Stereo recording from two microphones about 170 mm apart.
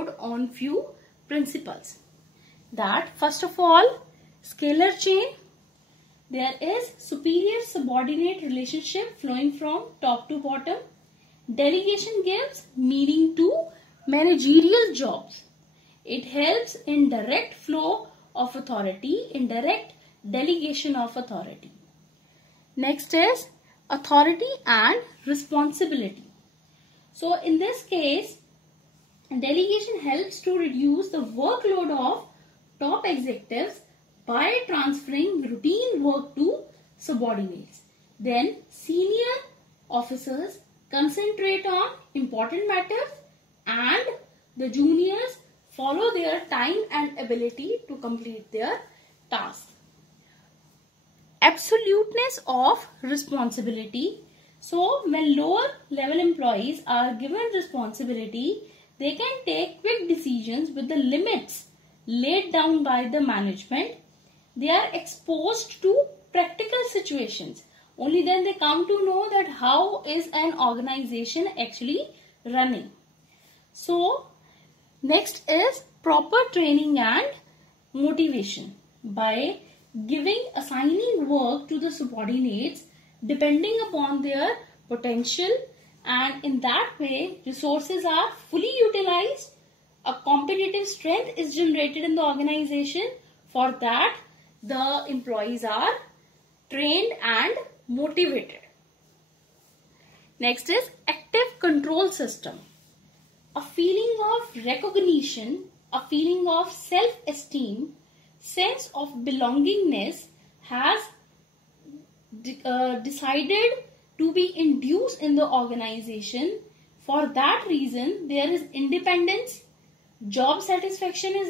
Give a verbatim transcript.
on few principles. That first of all, scalar chain, there is superior subordinate relationship flowing from top to bottom. Delegation gives meaning to managerial jobs. It helps in direct flow of authority, in direct delegation of authority. Next is authority and responsibility. So in this case, delegation helps to reduce the workload of top executives by transferring routine work to subordinates. Then senior officers concentrate on important matters and the juniors follow their time and ability to complete their tasks. Absoluteness of responsibility. So when lower level employees are given responsibility, they can take quick decisions with the limits laid down by the management. They are exposed to practical situations. Only then they come to know that how is an organization actually running. So next is proper training and motivation. By giving, assigning work to the subordinates depending upon their potential, and in that way resources are fully utilized, a competitive strength is generated in the organization. For that, the employees are trained and motivated. Next is active control system. A feeling of recognition, a feeling of self-esteem, sense of belongingness has de uh, decided to be induced in the organization. For that reason, there is independence, job satisfaction is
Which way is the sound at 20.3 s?
30° left (ahead or behind).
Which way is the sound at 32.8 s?
50° left (ahead or behind).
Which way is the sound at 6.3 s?
35° left (ahead or behind).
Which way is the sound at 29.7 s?
50° left (ahead or behind).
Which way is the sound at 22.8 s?
15° left (ahead or behind).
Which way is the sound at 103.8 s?
40° left (ahead or behind).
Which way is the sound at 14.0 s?
20° left (ahead or behind).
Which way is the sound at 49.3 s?
30° left (ahead or behind).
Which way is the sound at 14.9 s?
35° left (ahead or behind).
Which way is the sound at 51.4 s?
10° left (ahead or behind).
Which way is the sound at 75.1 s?
20° left (ahead or behind).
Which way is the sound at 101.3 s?
15° left (ahead or behind).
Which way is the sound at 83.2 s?
35° left (ahead or behind).